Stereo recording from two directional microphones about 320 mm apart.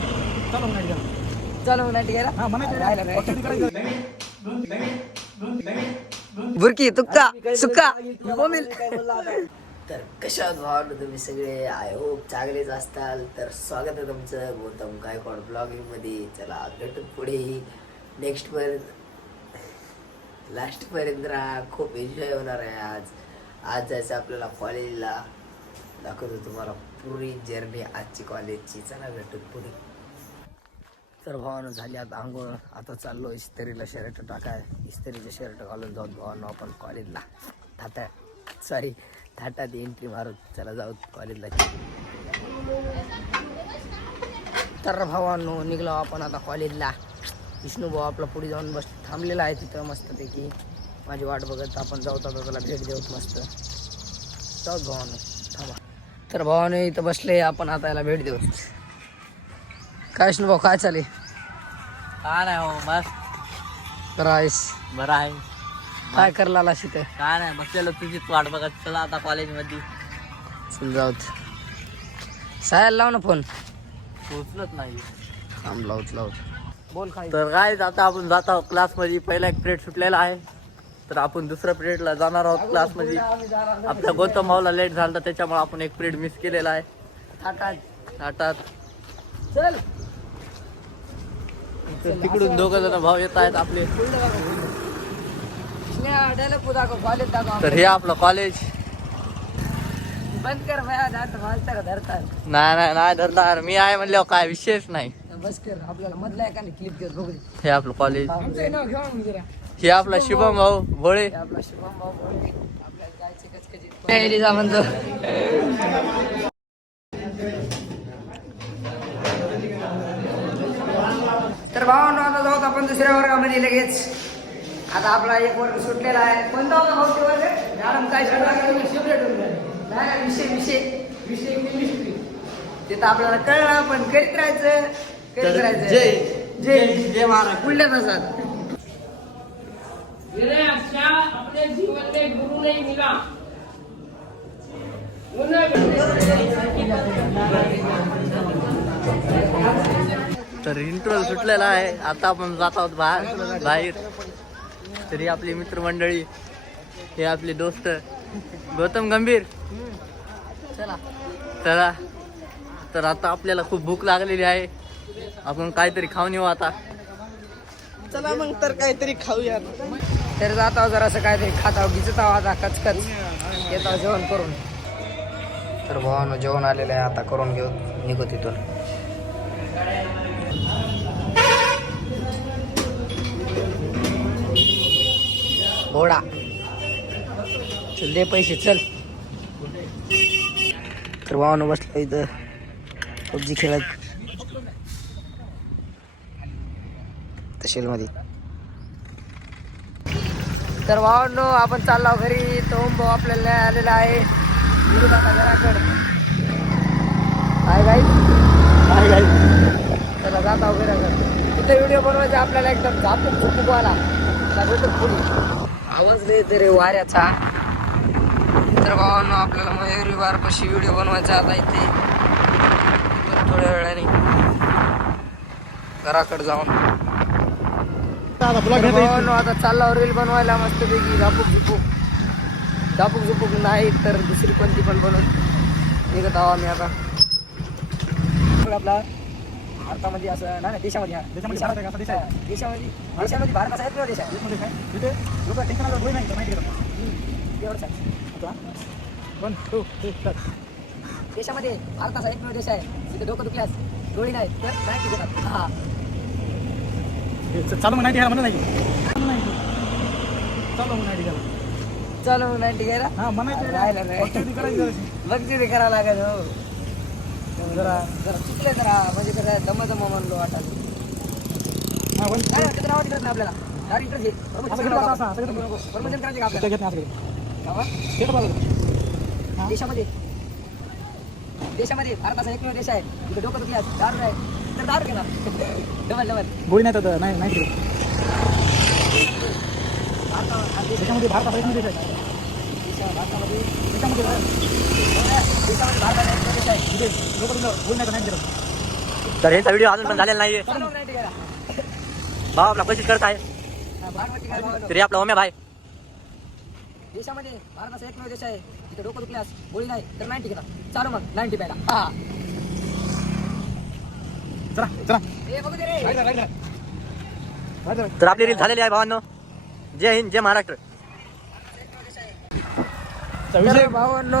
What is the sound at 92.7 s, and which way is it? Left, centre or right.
Speech, centre.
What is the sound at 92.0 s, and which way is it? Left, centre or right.
Speech, left.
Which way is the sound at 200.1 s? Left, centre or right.
Centre.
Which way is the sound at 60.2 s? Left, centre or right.
Centre.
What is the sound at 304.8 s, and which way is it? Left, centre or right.
Speech, centre.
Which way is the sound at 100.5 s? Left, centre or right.
Centre.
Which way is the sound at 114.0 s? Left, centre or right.
Centre.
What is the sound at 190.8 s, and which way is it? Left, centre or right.
Speech, centre.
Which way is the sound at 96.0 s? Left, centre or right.
Centre.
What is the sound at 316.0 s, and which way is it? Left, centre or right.
Speech, left.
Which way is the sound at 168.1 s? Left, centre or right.
Centre.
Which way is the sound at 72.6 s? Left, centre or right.
Centre.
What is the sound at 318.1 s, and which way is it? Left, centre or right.
Speech, centre.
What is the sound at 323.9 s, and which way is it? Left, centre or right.
Speech, centre.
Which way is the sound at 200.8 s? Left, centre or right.
Centre.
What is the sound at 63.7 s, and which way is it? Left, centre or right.
Music, centre.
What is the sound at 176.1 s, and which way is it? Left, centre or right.
Speech, centre.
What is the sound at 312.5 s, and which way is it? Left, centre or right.
Vehicle, right.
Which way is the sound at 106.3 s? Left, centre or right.
Centre.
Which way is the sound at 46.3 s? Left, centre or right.
Centre.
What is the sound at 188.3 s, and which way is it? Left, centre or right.
Speech, centre.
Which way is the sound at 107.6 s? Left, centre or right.
Centre.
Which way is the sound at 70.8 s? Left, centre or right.
Centre.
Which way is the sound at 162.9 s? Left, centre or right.
Centre.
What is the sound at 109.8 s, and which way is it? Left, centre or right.
Speech, centre.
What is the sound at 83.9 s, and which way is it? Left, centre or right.
A man's voice, centre.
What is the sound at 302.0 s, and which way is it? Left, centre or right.
Vehicle, centre.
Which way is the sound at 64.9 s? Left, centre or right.
Centre.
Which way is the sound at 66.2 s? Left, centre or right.
Right.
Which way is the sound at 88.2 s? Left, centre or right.
Centre.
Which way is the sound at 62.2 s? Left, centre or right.
Centre.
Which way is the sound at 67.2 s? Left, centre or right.
Centre.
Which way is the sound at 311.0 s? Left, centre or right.
Centre.